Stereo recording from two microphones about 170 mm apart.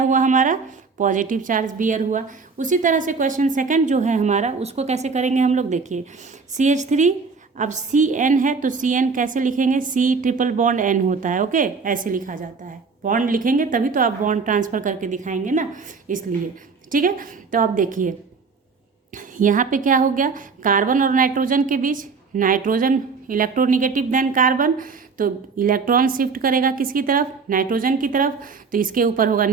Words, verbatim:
हुआ हमारा positive charge beer हुआ। उसी तरह से क्वेश्चन सेकंड जो है हमारा उसको कैसे करेंगे हम लोग, देखिए सी एच थ्री, अब सी एन है तो सी एन कैसे लिखेंगे, सी ट्रिपल बॉन्ड एन होता है, ओके ऐसे लिखा जाता है। बॉन्ड लिखेंगे तभी तो आप बॉन्ड ट्रांसफ़र करके दिखाएंगे ना, इसलिए ठीक है। तो अब देखिए यहाँ पे क्या हो गया, कार्बन और नाइट्रोजन के बीच, नाइट्रोजन इलेक्ट्रोनिगेटिव देन कार्बन, तो इलेक्ट्रॉन शिफ्ट करेगा किसकी तरफ, नाइट्रोजन की तरफ, तो इसके ऊपर होगा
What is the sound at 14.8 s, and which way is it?
A woman's voice, 50° right (ahead or behind).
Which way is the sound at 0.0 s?
50° right (ahead or behind).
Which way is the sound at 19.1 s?
50° right (ahead or behind).